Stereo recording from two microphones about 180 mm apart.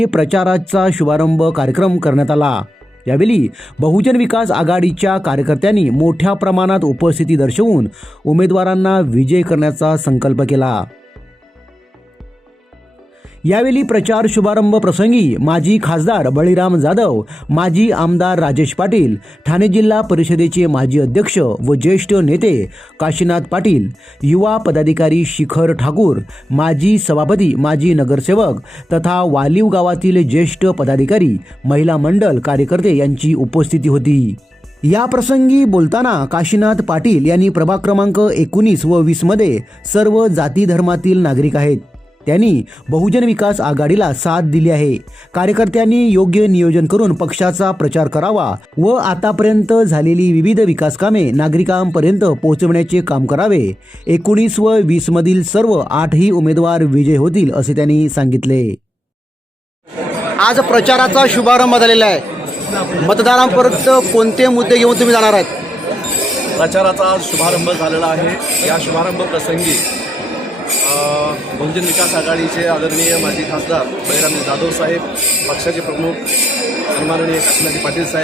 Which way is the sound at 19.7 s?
5° right (ahead or behind).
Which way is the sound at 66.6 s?
Centre (ahead or behind).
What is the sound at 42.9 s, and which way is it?
Speech, centre (ahead or behind).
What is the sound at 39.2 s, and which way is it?
Speech, 5° right (ahead or behind).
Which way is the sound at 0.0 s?
Centre (ahead or behind).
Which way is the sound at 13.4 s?
5° right (ahead or behind).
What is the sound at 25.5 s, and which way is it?
Speech, 5° right (ahead or behind).